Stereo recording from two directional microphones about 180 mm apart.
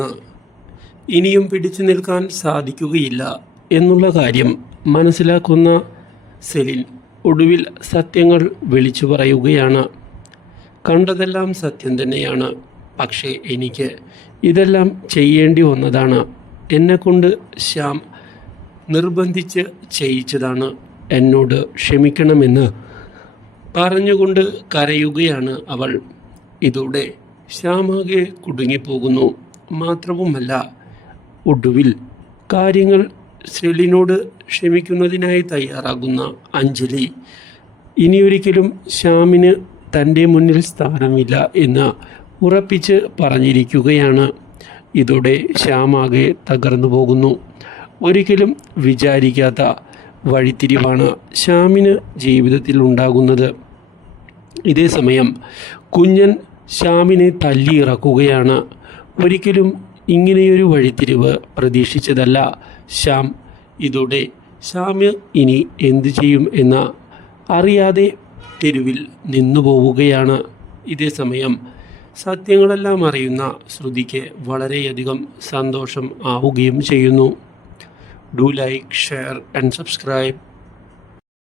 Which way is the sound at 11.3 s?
45° left (ahead or behind).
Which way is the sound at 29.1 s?
35° left (ahead or behind).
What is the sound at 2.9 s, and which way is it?
A man's voice, 50° left (ahead or behind).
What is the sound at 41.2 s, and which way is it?
A man's voice, 65° left (ahead or behind).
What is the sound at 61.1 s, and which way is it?
A man's voice, 50° left (ahead or behind).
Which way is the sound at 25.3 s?
5° left (ahead or behind).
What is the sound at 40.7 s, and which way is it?
A man's voice, 40° left (ahead or behind).